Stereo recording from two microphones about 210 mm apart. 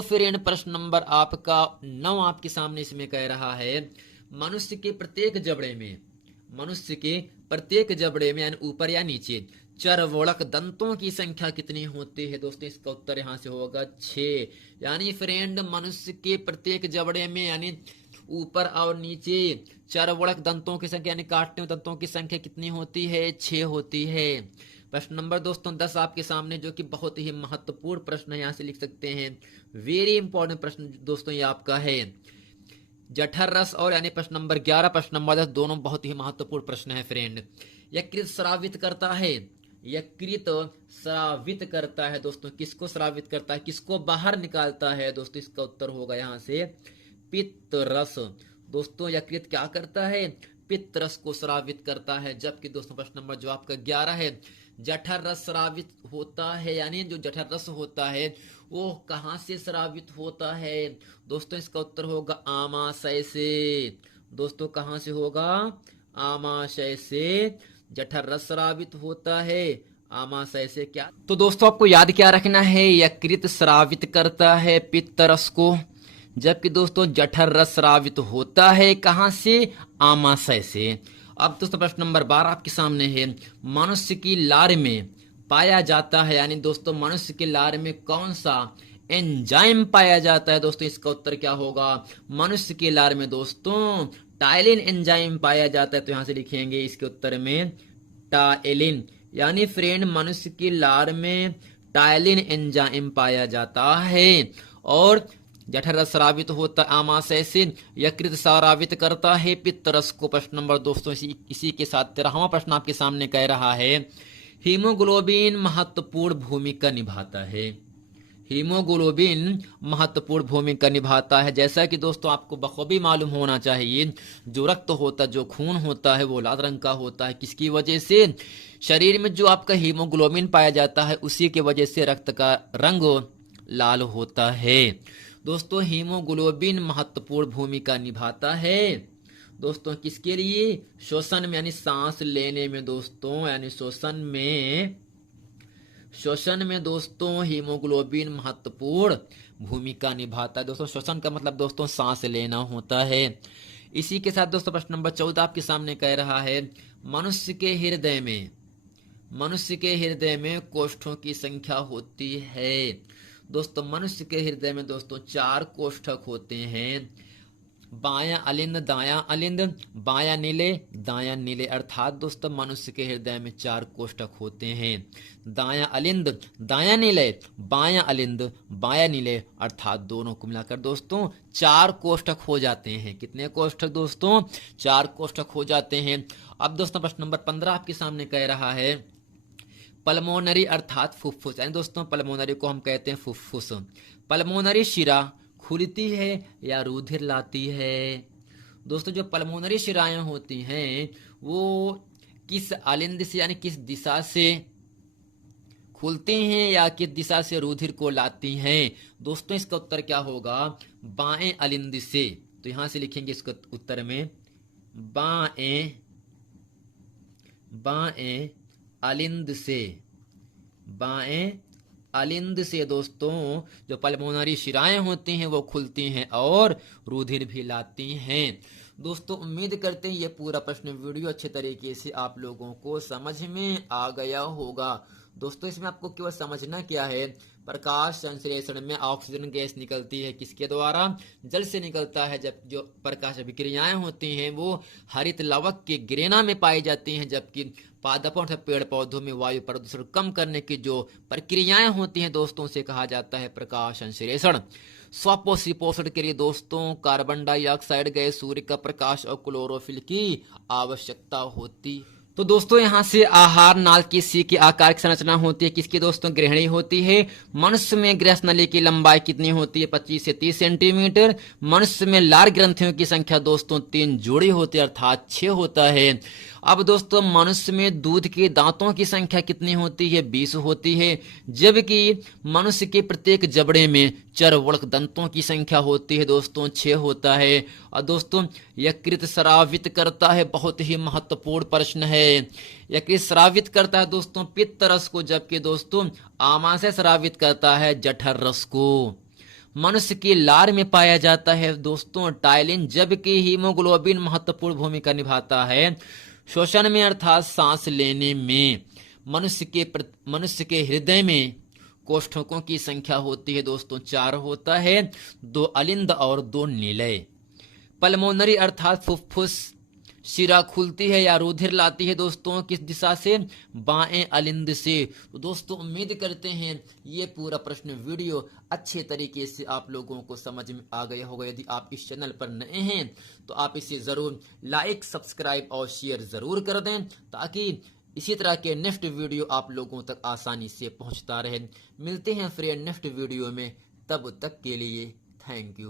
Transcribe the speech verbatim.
फिर प्रश्न नंबर आपका नौ आपके सामने इसमें कह रहा है, मनुष्य के प्रत्येक जबड़े में मनुष्य के प्रत्येक जबड़े में यानी ऊपर या नीचे चर्वोड़क दंतों की संख्या कितनी होती है? दोस्तों इसका उत्तर यहाँ से होगा छह। यानी फ्रेंड मनुष्य के प्रत्येक जबड़े में यानी ऊपर और नीचे चर्वोड़क दंतों की संख्या यानी काटने दंतों की संख्या कितनी होती है? छह होती है। प्रश्न नंबर दोस्तों दस आपके सामने, जो कि बहुत ही महत्वपूर्ण प्रश्न है, यहाँ से लिख सकते हैं, वेरी इंपॉर्टेंट प्रश्न दोस्तों ये आपका है। जठर रस और यानी प्रश्न नंबर ग्यारह, प्रश्न नंबर दस दोनों बहुत ही महत्वपूर्ण प्रश्न है फ्रेंड। यकृत स्रावित करता है, यकृत स्रावित करता है दोस्तों, किसको स्रावित करता है, किसको बाहर निकालता है? दोस्तों इसका उत्तर होगा यहाँ से पित्त रस। दोस्तों यकृत क्या करता है? पित्त रस को स्रावित करता है। जबकि दोस्तों प्रश्न नंबर जो आपका ग्यारह है, जठर रस स्रावित होता है, यानी जो जठर रस होता है वो कहां से स्रावित होता है? दोस्तों इसका उत्तर होगा आमाशय से। दोस्तों कहां से होगा? आमाशय से जठर रस स्रावित होता है, आमाशय से। क्या तो दोस्तों आपको याद क्या रखना है? यकृत स्रावित करता है पित्त रस को, जबकि दोस्तों जठर रस स्रावित होता है कहां से? आमाशय से। अब दोस्तों प्रश्न नंबर बारह आपके सामने है, मनुष्य की लार में पाया जाता है, यानी दोस्तों मनुष्य के लार में कौन सा एंजाइम पाया जाता है? दोस्तों इसका उत्तर क्या होगा? मनुष्य के लार में दोस्तों टाइलिन एंजाइम पाया जाता है। तो यहां से लिखेंगे इसके उत्तर में टाइलिन, यानी फ्रेंड मनुष्य के लार में टाइलिन एंजाइम पाया जाता है। और जठर रस स्रावित होता आमाशय से, यकृत स्रावित करता है पित्त रस को। प्रश्न नंबर दोस्तों इसी, इसी के साथ तेरहवां प्रश्न आपके सामने कह रहा है, हीमोग्लोबिन महत्वपूर्ण भूमिका निभाता है। हीमोग्लोबिन महत्वपूर्ण भूमिका निभाता है। जैसा कि दोस्तों आपको बखूबी मालूम होना चाहिए, जो रक्त होता है, जो खून होता है वो लाल रंग का होता है। किसकी वजह से? शरीर में जो आपका हीमोग्लोबिन पाया जाता है उसी की वजह से रक्त का रंग लाल होता है। दोस्तों हीमोग्लोबिन महत्वपूर्ण भूमिका निभाता है दोस्तों किसके लिए? श्वसन में यानी सांस लेने में दोस्तों, यानी श्वसन में श्वसन में दोस्तों हीमोग्लोबिन महत्वपूर्ण भूमिका निभाता है। दोस्तों श्वसन का मतलब दोस्तों सांस लेना होता है। इसी के साथ दोस्तों प्रश्न नंबर चौदह आपके सामने कह रहा है, मनुष्य के हृदय में मनुष्य के हृदय में कोष्ठों की संख्या होती है। दोस्तों मनुष्य के हृदय में दोस्तों चार कोष्ठक होते हैं, बायां अलिंद, दायां अलिंद, बायां नीले, दायां नीले। अर्थात दोस्तों मनुष्य के हृदय में चार कोष्ठक होते हैं, दायां अलिंद, दायां नीले, बायां अलिंद, बायां नीले। अर्थात दोनों को मिलाकर दोस्तों चार कोष्ठक हो जाते हैं। कितने कोष्ठक दोस्तों? चार कोष्ठक हो जाते हैं। अब दोस्तों प्रश्न नंबर पंद्रह आपके सामने कह रहा है, पल्मोनरी अर्थात फुफ्फुस, यानी दोस्तों पल्मोनरी को हम कहते हैं फुफ्फुस। पल्मोनरी शिरा खुलती है या रुधिर लाती है? दोस्तों जो पल्मोनरी शिराएं होती हैं वो किस आलिंद से यानी किस दिशा से खुलती हैं या किस दिशा से रुधिर को लाती हैं? दोस्तों इसका उत्तर क्या होगा? बाएं अलिंद से। तो यहां से लिखेंगे इसके उत्तर में बाएं बाएं अलिंद से। बाएं अलिंद से दोस्तों जो पल्मोनरी शिराएं होती हैं वो खुलती हैं और रुधिर भी लाती हैं। दोस्तों उम्मीद करते हैं ये पूरा प्रश्न वीडियो अच्छे तरीके से आप लोगों को समझ में आ गया होगा। दोस्तों इसमें आपको केवल समझना क्या है, प्रकाश संश्लेषण में ऑक्सीजन गैस निकलती है किसके द्वारा? जल से निकलता है। जब जो प्रकाश अभिक्रियाएं होती हैं वो हरित लवक के ग्रेना में पाई जाती हैं, जबकि पादपों तथा पेड़ पौधों में वायु प्रदूषण कम करने की जो प्रक्रियाएं होती हैं दोस्तों से कहा जाता है प्रकाश संश्लेषण। स्वपोषी पोषण के लिए दोस्तों कार्बन डाइऑक्साइड गैस, सूर्य का प्रकाश और क्लोरोफिल की आवश्यकता होती। तो दोस्तों यहाँ से आहार नाल की सी की आकार की संरचना होती है किसकी? दोस्तों गृहिणी होती है। मनुष्य में गृहस्थ नली की लंबाई कितनी होती है? पच्चीस से तीस सेंटीमीटर। मनुष्य में लार ग्रंथियों की संख्या दोस्तों तीन जोड़ी होती है अर्थात छह होता है। अब दोस्तों मनुष्य में दूध के दांतों की संख्या कितनी होती है? बीस होती है, जबकि मनुष्य के प्रत्येक जबड़े में चर्वणक दंतों की संख्या होती है दोस्तों छह होता है। और दोस्तों यकृत स्रावित करता है, बहुत ही महत्वपूर्ण प्रश्न है। यकृत स्रावित करता है दोस्तों पित्त रस को, जबकि दोस्तों आमाशय स्रावित करता है जठर रस को। मनुष्य की लार में पाया जाता है दोस्तों टाइलिन, जबकि हीमोग्लोबिन महत्वपूर्ण भूमिका निभाता है श्वसन में अर्थात सांस लेने में। मनुष्य के मनुष्य के हृदय में कोष्ठकों की संख्या होती है दोस्तों चार होता है, दो अलिंद और दो निलय। पल्मोनरी अर्थात फुफ्फुस शिरा खुलती है या रुधिर लाती है दोस्तों किस दिशा से? बाएं अलिंद से। तो दोस्तों उम्मीद करते हैं ये पूरा प्रश्न वीडियो अच्छे तरीके से आप लोगों को समझ में आ गया होगा। यदि आप इस चैनल पर नए हैं तो आप इसे जरूर लाइक, सब्सक्राइब और शेयर जरूर कर दें ताकि इसी तरह के नेक्स्ट वीडियो आप लोगों तक आसानी से पहुंचता रहे। मिलते हैं फिर नेक्स्ट वीडियो में, तब तक के लिए थैंक यू।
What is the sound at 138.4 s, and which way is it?
Speech, 50° right (ahead or behind).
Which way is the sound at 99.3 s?
45° right (ahead or behind).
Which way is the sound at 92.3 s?
45° right (ahead or behind).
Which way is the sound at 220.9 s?
45° right (ahead or behind).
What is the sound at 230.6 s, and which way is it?
A man's voice, 20° right (ahead or behind).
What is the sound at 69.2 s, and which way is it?
Speech, 45° right (ahead or behind).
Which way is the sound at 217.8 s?
45° right (ahead or behind).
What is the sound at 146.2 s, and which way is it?
Speech, 45° right (ahead or behind).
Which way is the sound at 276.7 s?
45° right (ahead or behind).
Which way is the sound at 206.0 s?
35° right (ahead or behind).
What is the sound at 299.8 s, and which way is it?
Speech, 50° right (ahead or behind).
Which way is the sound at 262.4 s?
40° right (ahead or behind).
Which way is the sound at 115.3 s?
50° right (ahead or behind).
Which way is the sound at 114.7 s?
50° right (ahead or behind).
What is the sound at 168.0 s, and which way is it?
Speech, 30° right (ahead or behind).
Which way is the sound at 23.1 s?
40° right (ahead or behind).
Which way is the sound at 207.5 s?
40° right (ahead or behind).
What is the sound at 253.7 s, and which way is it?
Speech, 40° right (ahead or behind).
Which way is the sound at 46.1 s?
45° right (ahead or behind).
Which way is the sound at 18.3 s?
45° right (ahead or behind).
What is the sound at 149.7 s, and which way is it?
A man's voice, 40° right (ahead or behind).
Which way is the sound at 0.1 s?
25° right (ahead or behind).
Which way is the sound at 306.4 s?
35° right (ahead or behind).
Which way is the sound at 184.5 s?
35° right (ahead or behind).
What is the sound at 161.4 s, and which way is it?
Speech, 45° right (ahead or behind).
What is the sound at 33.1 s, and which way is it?
Speech, 45° right (ahead or behind).